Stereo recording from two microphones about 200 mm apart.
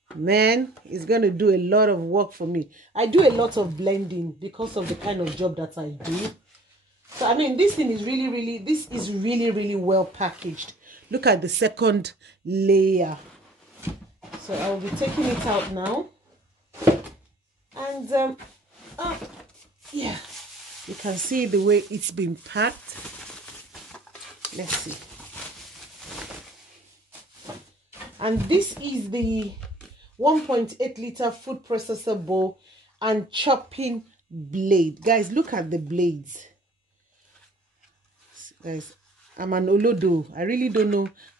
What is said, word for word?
Man, it's going to do a lot of work for me. I do a lot of blending because of the kind of job that I do. So, I mean, this thing is really, really, this is really, really well packaged. Look at the second layer. So, I will be taking it out now. And, um, oh, yeah, you can see the way it's been packed. Let's see. And this is the one point eight liter food processor bowl and chopping blade. Guys, look at the blades. Guys, I'm an Olodo. I really don't know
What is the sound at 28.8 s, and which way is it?
Speech, 20° right (ahead or behind).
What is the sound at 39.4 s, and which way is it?
Speech, 45° right (ahead or behind).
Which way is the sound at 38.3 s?
40° right (ahead or behind).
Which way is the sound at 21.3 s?
50° right (ahead or behind).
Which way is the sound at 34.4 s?
40° right (ahead or behind).